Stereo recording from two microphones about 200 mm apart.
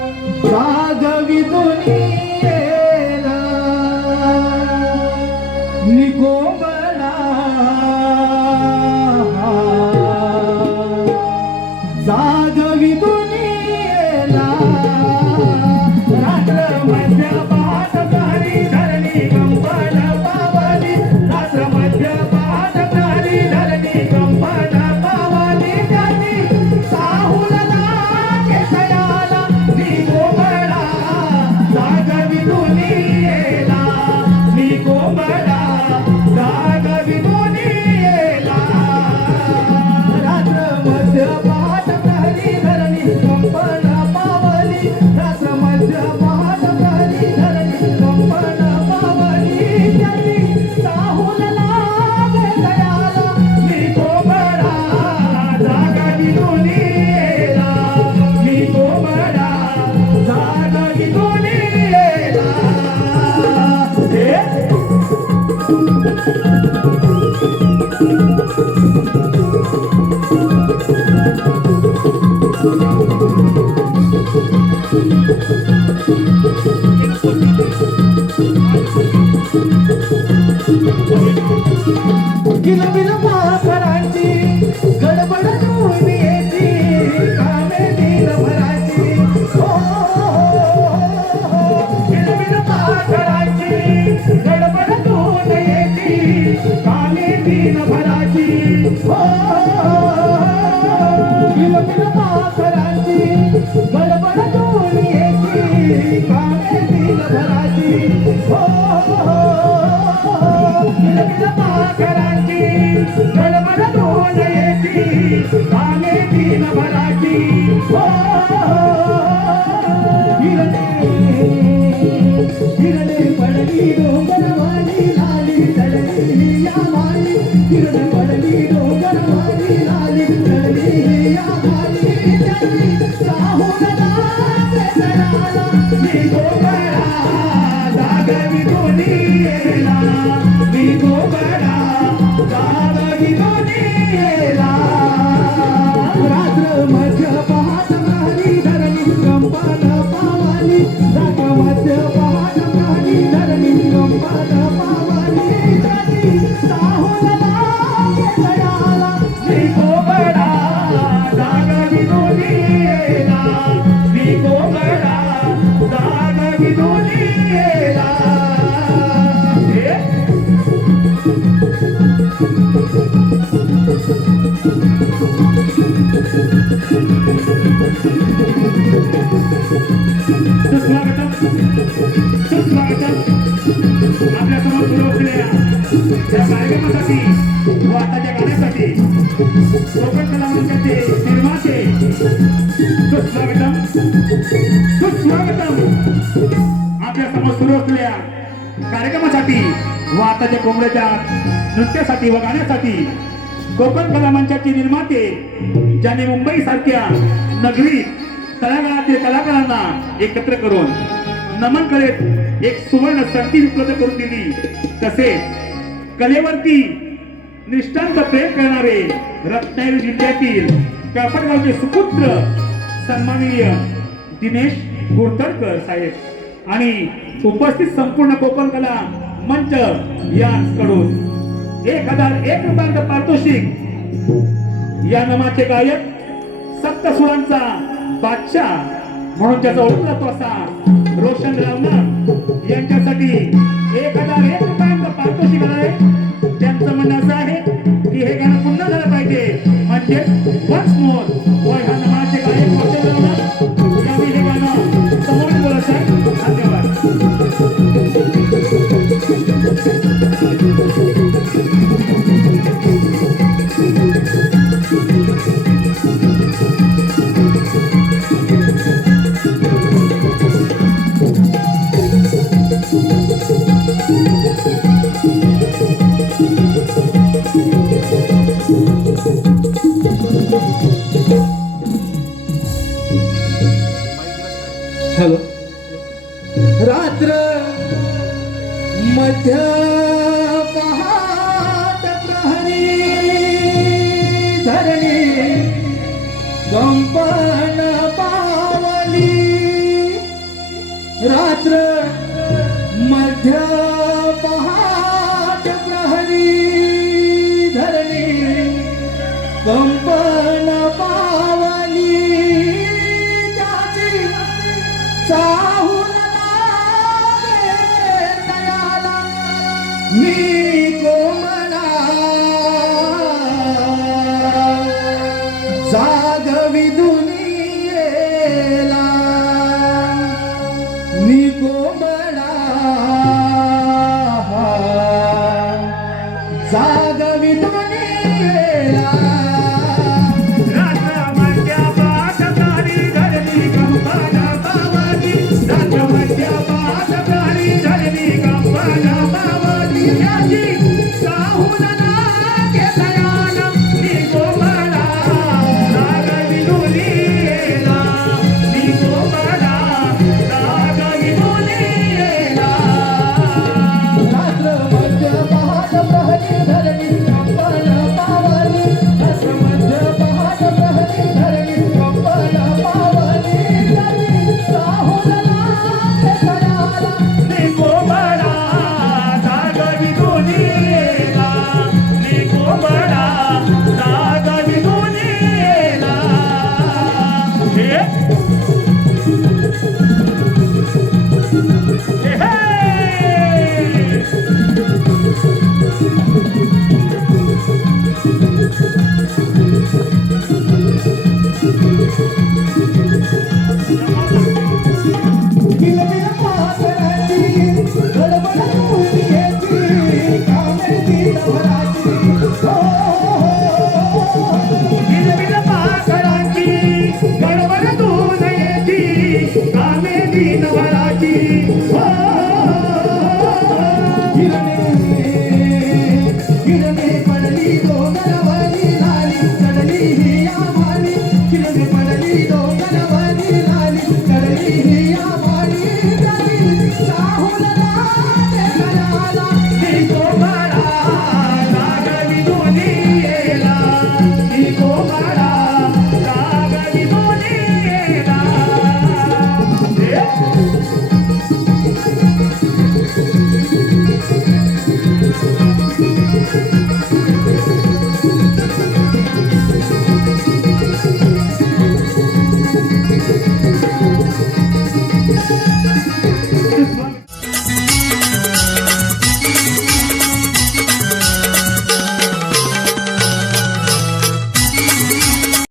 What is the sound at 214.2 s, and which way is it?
Music, 40° left (ahead or behind).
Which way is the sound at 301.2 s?
30° left (ahead or behind).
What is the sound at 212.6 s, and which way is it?
Speech, 40° left (ahead or behind).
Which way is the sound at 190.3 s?
45° left (ahead or behind).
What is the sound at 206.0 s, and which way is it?
A man's voice, 40° left (ahead or behind).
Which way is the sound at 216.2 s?
40° left (ahead or behind).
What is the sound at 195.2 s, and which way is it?
Music, 50° left (ahead or behind).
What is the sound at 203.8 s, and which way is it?
Speech, 40° left (ahead or behind).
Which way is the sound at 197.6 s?
50° left (ahead or behind).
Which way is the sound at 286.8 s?
55° left (ahead or behind).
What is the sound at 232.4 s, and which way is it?
Speech, 35° left (ahead or behind).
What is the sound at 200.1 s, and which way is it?
A man's voice, 45° left (ahead or behind).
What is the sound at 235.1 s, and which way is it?
Speech, 35° left (ahead or behind).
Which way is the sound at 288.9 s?
55° left (ahead or behind).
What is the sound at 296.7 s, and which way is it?
Music, 30° left (ahead or behind).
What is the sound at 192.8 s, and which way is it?
Music, 45° left (ahead or behind).